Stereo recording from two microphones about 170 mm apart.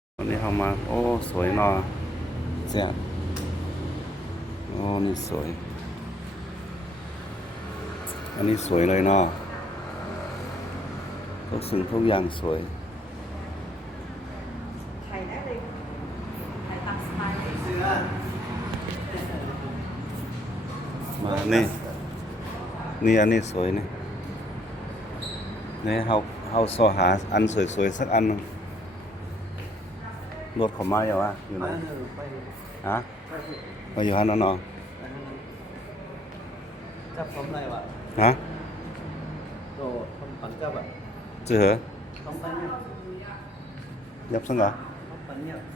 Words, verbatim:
วันนี้เขามาโอ้สวยเนาะแซ่บโอ้นี่สวยอันนี้สวยเลยเนาะทุกสิ่งทุกอย่างสวยถ่ายได้เลยถ่ายตามสไตล์มานี่นี่อันนี้สวยนี่นี่เขาเขาสอหาอันสวยๆสักอันนึงรถเขามาอยู่วะอยู่ไหนฮะมาอยู่ฮันนั่นเนาะจับผมไหนวะฮะโดดทำปันจับอ่ะเจอเหรอทำปันเนี่ยยับสังเหรอทำปันเนี่ย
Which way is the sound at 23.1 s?
45° left (ahead or behind).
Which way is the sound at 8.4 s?
40° left (ahead or behind).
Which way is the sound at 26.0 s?
30° left (ahead or behind).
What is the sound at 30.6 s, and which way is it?
Speech, 25° left (ahead or behind).